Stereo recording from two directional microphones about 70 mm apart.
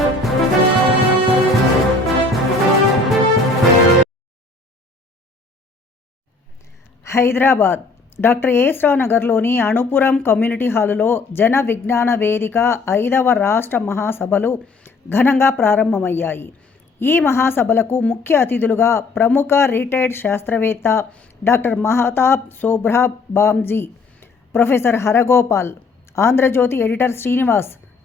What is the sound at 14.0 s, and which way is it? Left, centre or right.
A woman's voice, left.